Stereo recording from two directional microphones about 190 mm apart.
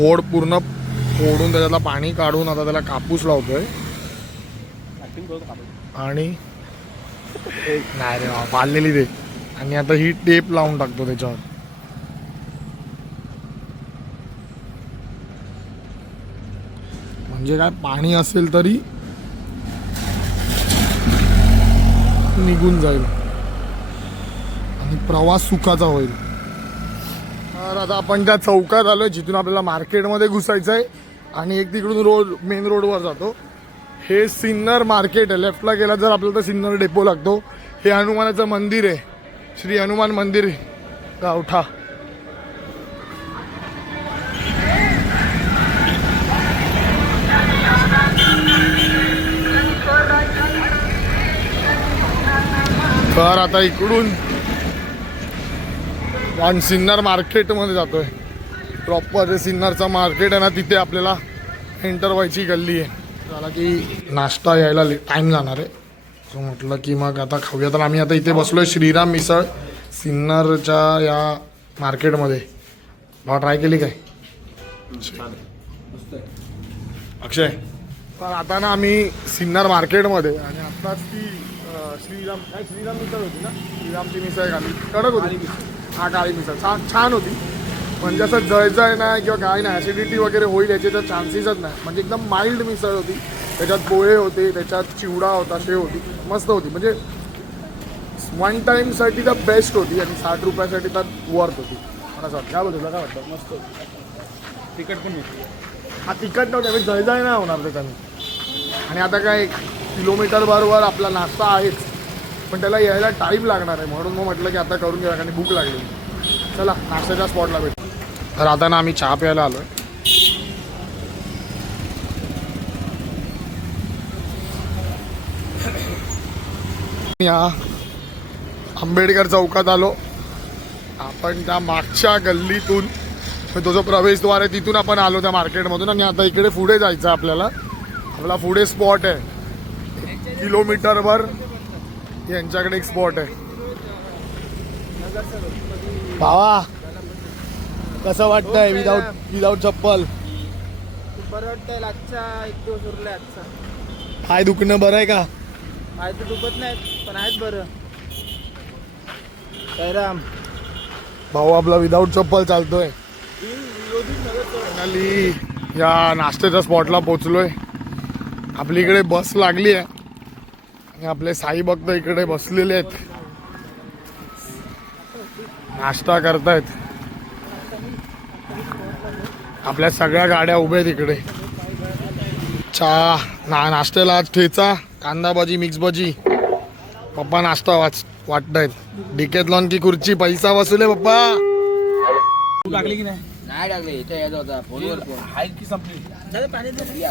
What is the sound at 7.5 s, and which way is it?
A man's voice, 5° right (ahead or behind).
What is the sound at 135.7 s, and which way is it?
Speech, 35° right (ahead or behind).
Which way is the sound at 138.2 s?
20° right (ahead or behind).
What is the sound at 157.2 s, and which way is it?
Speech, centre (ahead or behind).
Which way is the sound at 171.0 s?
5° right (ahead or behind).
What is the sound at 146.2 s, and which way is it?
Speech, 25° right (ahead or behind).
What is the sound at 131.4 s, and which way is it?
Speech, centre (ahead or behind).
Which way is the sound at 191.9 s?
15° right (ahead or behind).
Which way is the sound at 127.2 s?
40° right (ahead or behind).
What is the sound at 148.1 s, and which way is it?
Speech, 25° right (ahead or behind).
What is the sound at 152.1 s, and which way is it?
Speech, 5° right (ahead or behind).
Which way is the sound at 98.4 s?
15° right (ahead or behind).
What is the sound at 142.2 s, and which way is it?
Speech, 10° right (ahead or behind).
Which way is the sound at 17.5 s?
35° right (ahead or behind).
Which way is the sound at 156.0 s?
10° right (ahead or behind).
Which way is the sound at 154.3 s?
45° right (ahead or behind).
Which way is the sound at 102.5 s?
15° right (ahead or behind).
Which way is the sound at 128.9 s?
15° right (ahead or behind).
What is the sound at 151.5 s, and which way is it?
Speech, 25° right (ahead or behind).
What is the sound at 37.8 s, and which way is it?
A man's voice, centre (ahead or behind).